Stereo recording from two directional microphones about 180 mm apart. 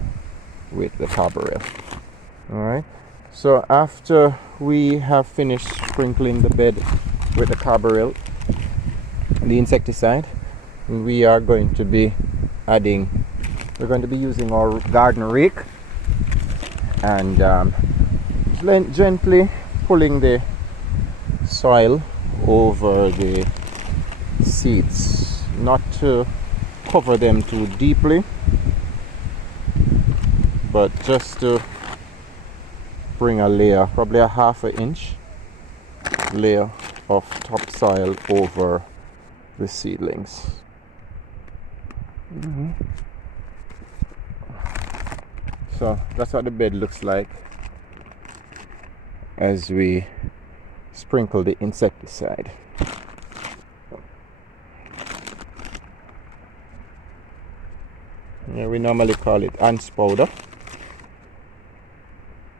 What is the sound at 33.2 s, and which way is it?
Speech, 35° right (ahead or behind).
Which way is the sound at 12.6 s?
40° right (ahead or behind).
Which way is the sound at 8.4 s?
40° right (ahead or behind).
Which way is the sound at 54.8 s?
35° right (ahead or behind).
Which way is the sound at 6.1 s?
30° right (ahead or behind).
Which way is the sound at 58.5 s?
50° right (ahead or behind).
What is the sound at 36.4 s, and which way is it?
Speech, 45° right (ahead or behind).